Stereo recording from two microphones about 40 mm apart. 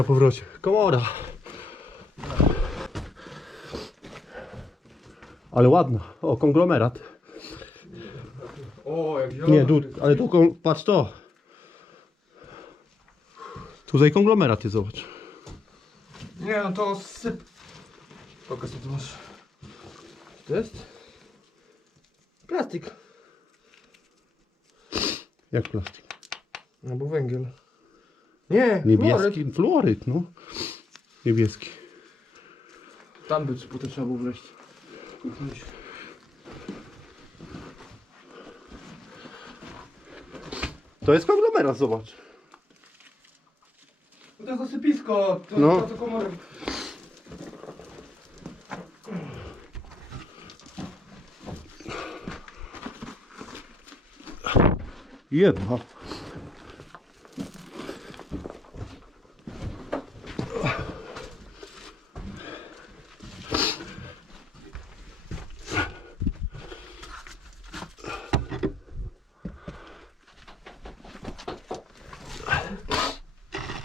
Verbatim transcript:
Na powrocie. Komoda. Ale ładna. O, konglomerat. O, jak zielony. Nie, tu, ale tu, patrz to. Tutaj konglomerat jest, zobacz. Nie, no to syp. Pokaż, co tu masz. To jest? Plastik. Jak plastik? No bo węgiel. Nie, niebieski, fluoryt. Fluoryt, no. Niebieski. Tam by potem trzeba było wleźć. Kupić. To jest konglomerat, zobacz. To jest zasypisko, to, no. to, to komory. Jedna.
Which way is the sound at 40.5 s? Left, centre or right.
Right.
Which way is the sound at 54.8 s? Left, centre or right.
Centre.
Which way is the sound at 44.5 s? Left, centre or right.
Right.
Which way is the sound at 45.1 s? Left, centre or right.
Centre.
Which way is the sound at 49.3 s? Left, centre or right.
Centre.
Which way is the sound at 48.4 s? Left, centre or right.
Centre.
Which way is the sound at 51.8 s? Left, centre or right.
Centre.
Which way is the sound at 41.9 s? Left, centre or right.
Centre.